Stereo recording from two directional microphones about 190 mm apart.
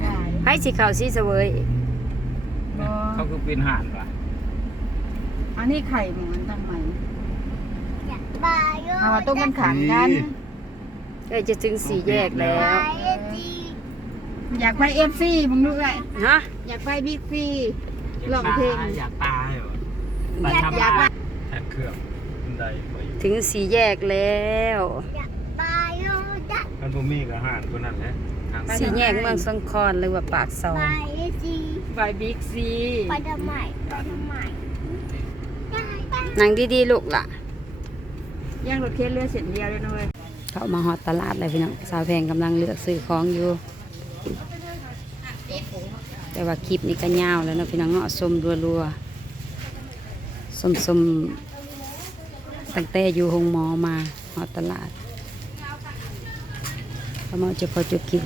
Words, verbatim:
ให้สิเขาสีเสวยเขาคือเป็นห่านว่ะอันนี้ไข่เหมือนตั้งใหม่เอาว่าต้มมันขังกันใกล้จะถึงสี่แยกแล้วอยากไปเอฟซีมึงดูเลยฮะอยากไปบิ๊กซีลองเพลงอยากตายเหรออยากอยากไปแอบเครื่องถึงสี่แยกแล้วมันบ่มีกับห่านคนนั้นแหละสี่แยกเมืองสงขลาหรือว่าปากซอยไปบิ๊กซีไปทำไมไปทำไมนั่งดีๆลูกล่ะย่างรถเข็นเรือเส้นเดียวเลยนะเว้ยเขามาฮอตตลาดเลยพี่น้องสาวแพงกำลังเลือกซื้อของอยู่แต่ว่าคลิปนี้ก็ยาวแล้วนะพี่น้องเนาะส้มรัวๆส้มๆตั้งแต่อยู่โรงหมอมาฮอตตลาดเขามาจะพอจบคลิป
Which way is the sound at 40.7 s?
10° left (ahead or behind).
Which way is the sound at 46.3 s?
5° right (ahead or behind).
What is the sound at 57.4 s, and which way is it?
Speech, centre (ahead or behind).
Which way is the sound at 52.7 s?
Centre (ahead or behind).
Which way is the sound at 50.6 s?
20° left (ahead or behind).